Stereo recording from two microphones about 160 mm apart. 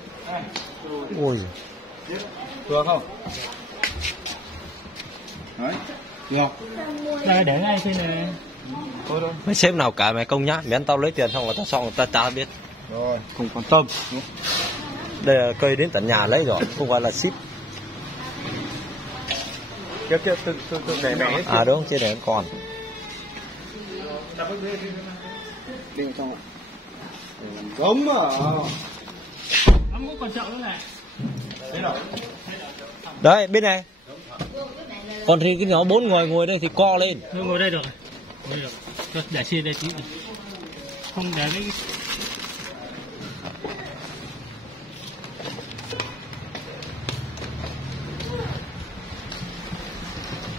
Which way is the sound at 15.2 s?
15° right (ahead or behind).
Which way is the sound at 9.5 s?
Centre (ahead or behind).